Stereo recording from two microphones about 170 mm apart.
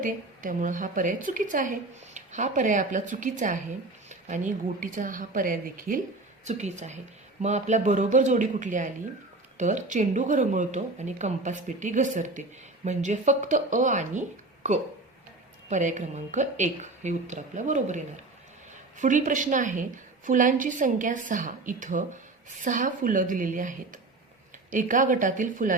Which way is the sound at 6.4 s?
40° right (ahead or behind).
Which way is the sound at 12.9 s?
45° right (ahead or behind).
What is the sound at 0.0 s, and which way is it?
A woman's voice, 50° right (ahead or behind).